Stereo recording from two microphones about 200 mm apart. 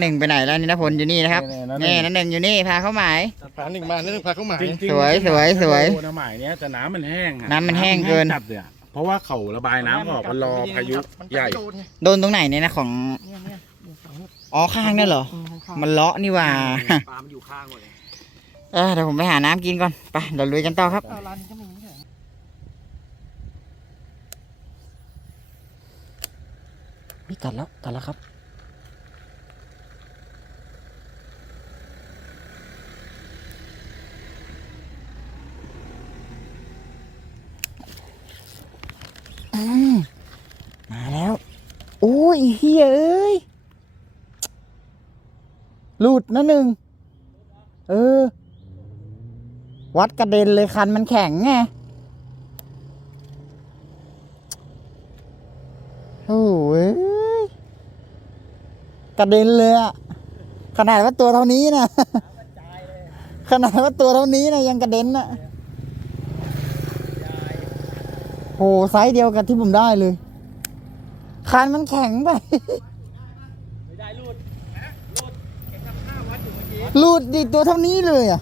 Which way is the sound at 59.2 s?
10° right (ahead or behind).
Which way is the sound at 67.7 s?
40° right (ahead or behind).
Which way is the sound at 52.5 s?
20° right (ahead or behind).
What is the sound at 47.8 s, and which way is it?
Speech, 10° right (ahead or behind).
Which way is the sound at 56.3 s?
20° left (ahead or behind).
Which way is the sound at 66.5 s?
55° right (ahead or behind).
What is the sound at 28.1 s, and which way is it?
Vehicle, 60° right (ahead or behind).